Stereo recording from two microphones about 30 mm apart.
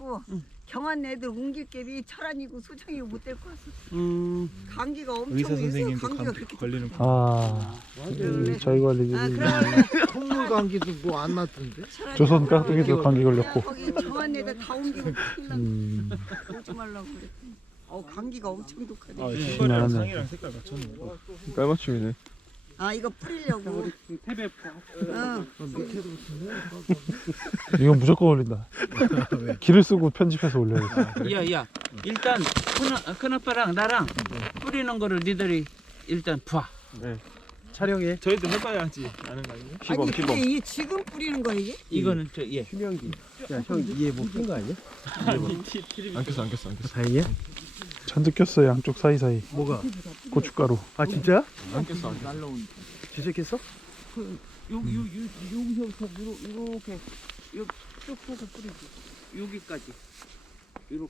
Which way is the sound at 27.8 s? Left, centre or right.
Left.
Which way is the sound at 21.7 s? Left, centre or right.
Left.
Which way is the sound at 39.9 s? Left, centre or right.
Left.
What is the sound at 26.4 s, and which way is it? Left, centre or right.
Speech, left.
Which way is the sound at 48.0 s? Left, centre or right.
Centre.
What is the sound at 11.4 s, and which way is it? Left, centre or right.
Speech, left.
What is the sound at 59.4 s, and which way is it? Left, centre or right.
Speech, left.